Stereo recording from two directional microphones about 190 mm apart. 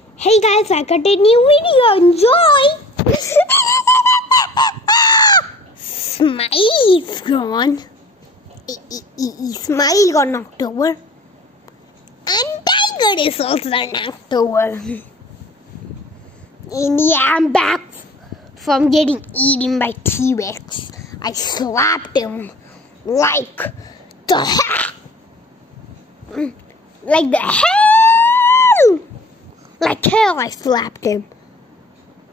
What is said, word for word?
Hey guys, I got a new video. Enjoy! Smile gone. Smile gone October. And Tiger is also in October. And yeah, I'm back from getting eaten by T-Rex. I slapped him like the hell. Like the hell. Like hell I slapped him.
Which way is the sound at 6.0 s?
30° left (ahead or behind).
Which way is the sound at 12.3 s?
20° left (ahead or behind).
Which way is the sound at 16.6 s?
15° left (ahead or behind).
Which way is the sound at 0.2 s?
35° left (ahead or behind).